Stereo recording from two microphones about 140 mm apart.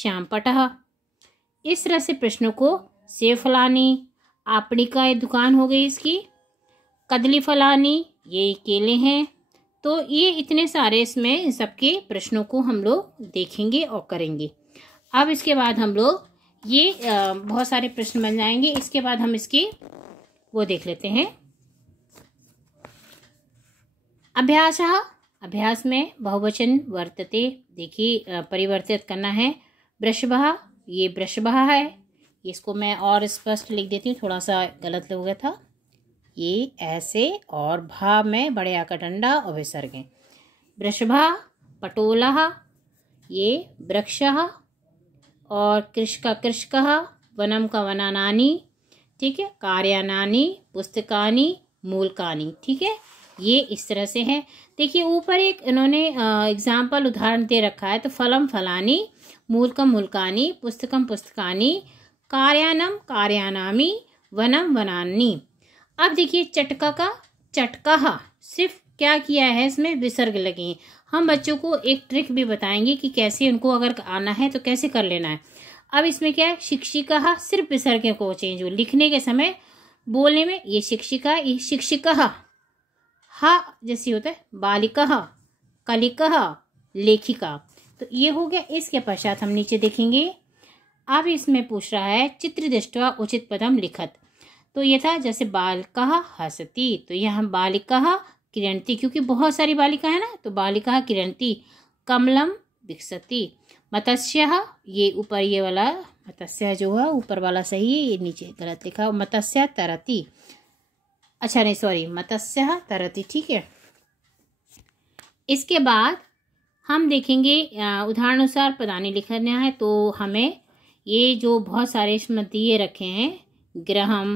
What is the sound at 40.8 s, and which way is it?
Speech, 10° right (ahead or behind).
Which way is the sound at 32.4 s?
25° right (ahead or behind).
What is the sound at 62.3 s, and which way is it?
Speech, 10° right (ahead or behind).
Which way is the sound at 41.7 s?
10° right (ahead or behind).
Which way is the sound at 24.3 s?
5° right (ahead or behind).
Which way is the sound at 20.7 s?
10° right (ahead or behind).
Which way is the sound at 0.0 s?
Centre (ahead or behind).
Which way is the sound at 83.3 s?
5° right (ahead or behind).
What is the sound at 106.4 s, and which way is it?
A woman's voice, 15° right (ahead or behind).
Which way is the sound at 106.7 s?
35° right (ahead or behind).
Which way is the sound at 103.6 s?
Centre (ahead or behind).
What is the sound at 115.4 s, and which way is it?
A woman's voice, 5° right (ahead or behind).